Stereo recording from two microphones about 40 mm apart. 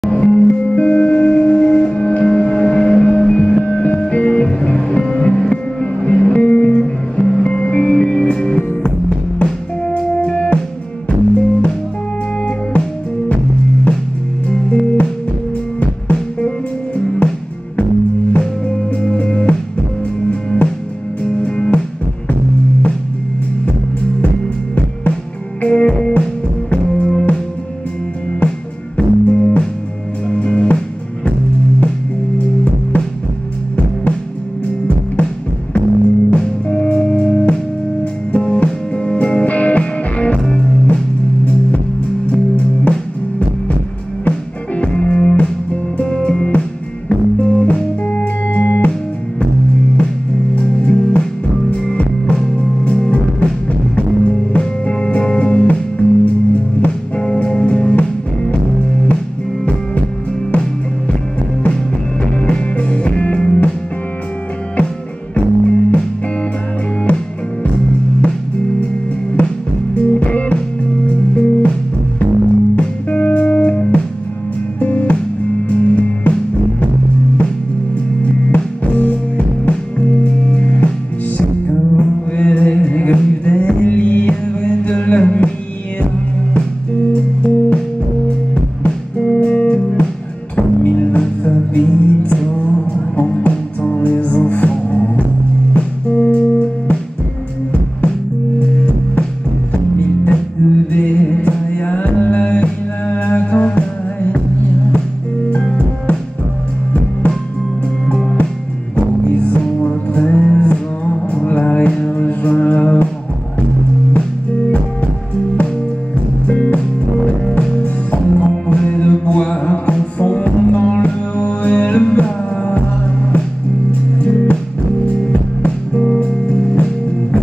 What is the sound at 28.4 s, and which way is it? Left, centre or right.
Music, left.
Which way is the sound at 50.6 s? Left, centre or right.
Left.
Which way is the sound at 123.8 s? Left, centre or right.
Left.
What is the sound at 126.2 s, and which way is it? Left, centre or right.
Music, left.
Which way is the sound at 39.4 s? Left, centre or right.
Left.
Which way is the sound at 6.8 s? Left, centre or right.
Left.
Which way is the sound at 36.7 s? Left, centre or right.
Left.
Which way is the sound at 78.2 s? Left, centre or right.
Left.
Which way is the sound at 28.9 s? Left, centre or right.
Left.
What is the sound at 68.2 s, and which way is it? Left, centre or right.
Music, left.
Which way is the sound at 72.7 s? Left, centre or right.
Left.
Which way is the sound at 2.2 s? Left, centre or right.
Centre.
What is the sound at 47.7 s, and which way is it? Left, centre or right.
Organ, left.